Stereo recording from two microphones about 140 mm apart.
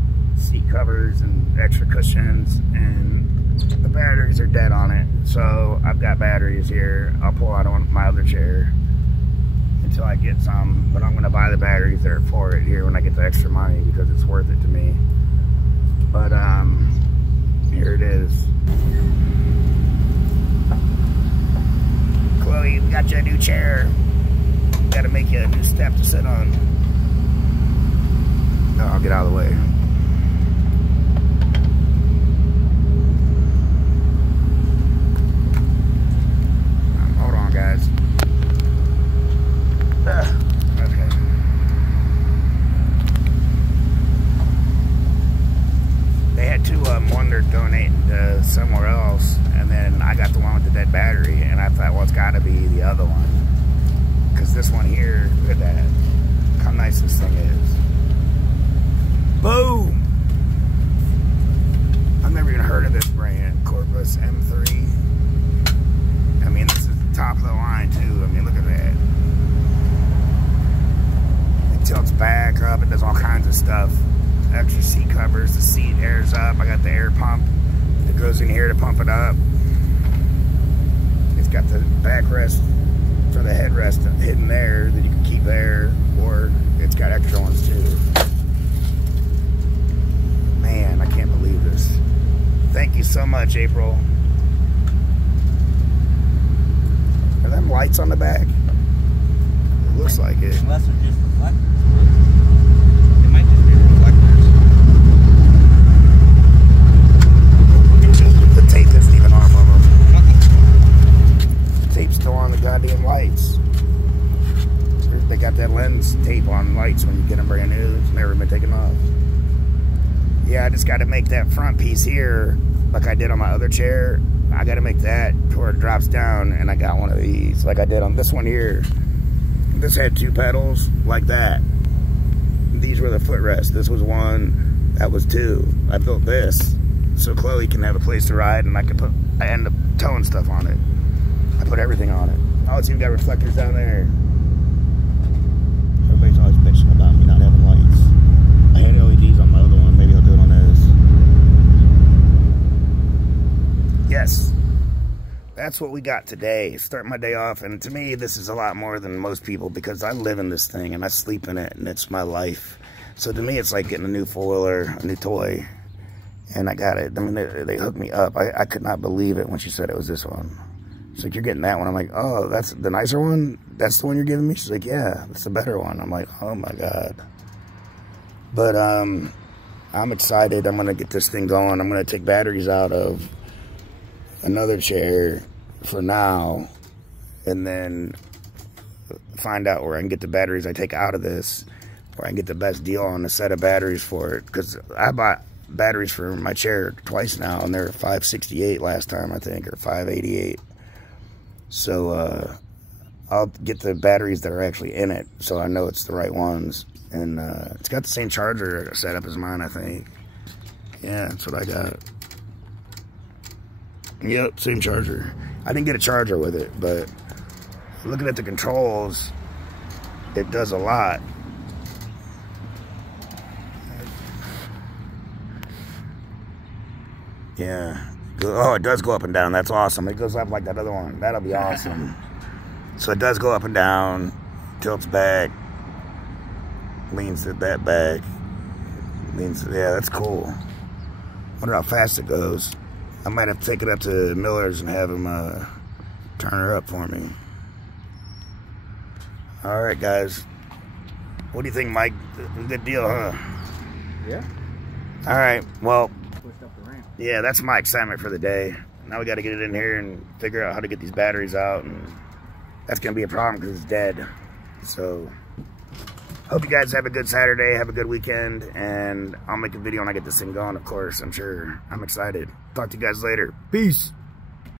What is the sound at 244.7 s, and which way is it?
Speech, 55° left (ahead or behind).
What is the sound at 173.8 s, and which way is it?
Speech, 45° left (ahead or behind).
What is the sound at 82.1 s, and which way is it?
Speech, 25° left (ahead or behind).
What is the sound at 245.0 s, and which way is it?
Speech, 40° left (ahead or behind).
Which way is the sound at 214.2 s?
65° left (ahead or behind).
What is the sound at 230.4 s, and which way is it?
Speech, 30° left (ahead or behind).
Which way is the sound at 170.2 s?
20° left (ahead or behind).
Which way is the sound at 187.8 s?
25° left (ahead or behind).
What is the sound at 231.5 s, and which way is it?
Speech, 10° left (ahead or behind).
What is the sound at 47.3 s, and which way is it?
Speech, 10° left (ahead or behind).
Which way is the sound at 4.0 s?
25° left (ahead or behind).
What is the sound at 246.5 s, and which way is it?
Speech, 35° left (ahead or behind).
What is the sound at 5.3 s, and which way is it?
Speech, 5° left (ahead or behind).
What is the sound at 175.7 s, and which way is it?
Speech, 35° left (ahead or behind).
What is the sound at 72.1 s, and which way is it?
Vehicle, 25° right (ahead or behind).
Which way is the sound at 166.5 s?
30° left (ahead or behind).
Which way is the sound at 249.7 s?
20° left (ahead or behind).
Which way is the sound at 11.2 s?
5° left (ahead or behind).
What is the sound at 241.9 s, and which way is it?
Speech, 30° left (ahead or behind).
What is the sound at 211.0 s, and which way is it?
Speech, 35° left (ahead or behind).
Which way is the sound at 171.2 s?
35° left (ahead or behind).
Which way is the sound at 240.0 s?
10° left (ahead or behind).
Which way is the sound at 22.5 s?
10° left (ahead or behind).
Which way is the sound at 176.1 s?
45° left (ahead or behind).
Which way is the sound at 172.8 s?
20° left (ahead or behind).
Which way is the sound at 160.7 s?
25° left (ahead or behind).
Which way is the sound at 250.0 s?
Centre (ahead or behind).